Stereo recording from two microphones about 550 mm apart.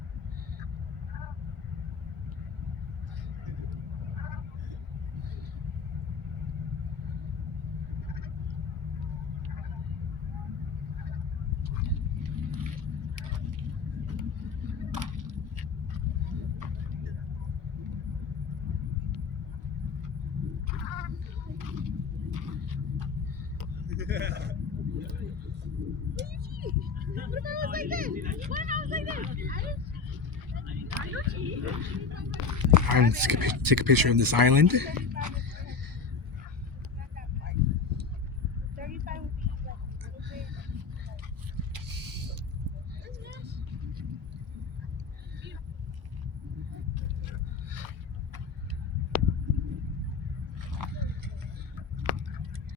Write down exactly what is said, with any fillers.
When I was like this, when I was like this, I didn't. Let's take a picture of this island.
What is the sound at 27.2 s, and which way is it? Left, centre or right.
Speech, centre.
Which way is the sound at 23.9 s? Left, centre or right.
Centre.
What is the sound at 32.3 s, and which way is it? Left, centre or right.
Speech, right.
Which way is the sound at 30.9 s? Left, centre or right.
Right.